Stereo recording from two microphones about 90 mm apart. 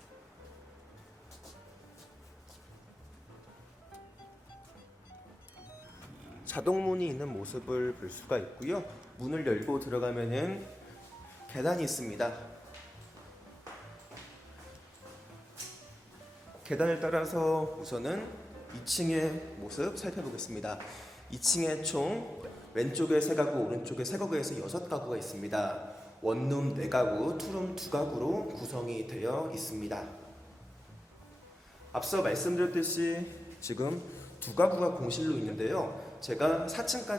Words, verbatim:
자동문이 있는 모습을 볼 수가 있고요. 문을 열고 들어가면은 계단이 있습니다. 계단을 따라서 우선은 이 층의 모습 살펴보겠습니다. 이 층에 총 왼쪽에 세 가구, 오른쪽에 세 가구에서 여섯 가구가 있습니다. 원룸 네 가구, 투룸 두 가구로 구성이 되어 있습니다. 앞서 말씀드렸듯이 지금 두 가구가 공실로 있는데요. 제가 사 층까지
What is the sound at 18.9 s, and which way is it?
A man's voice, centre (ahead or behind).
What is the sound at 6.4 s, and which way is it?
Speech, 15° left (ahead or behind).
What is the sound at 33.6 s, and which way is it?
Speech, 35° left (ahead or behind).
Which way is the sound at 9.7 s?
20° left (ahead or behind).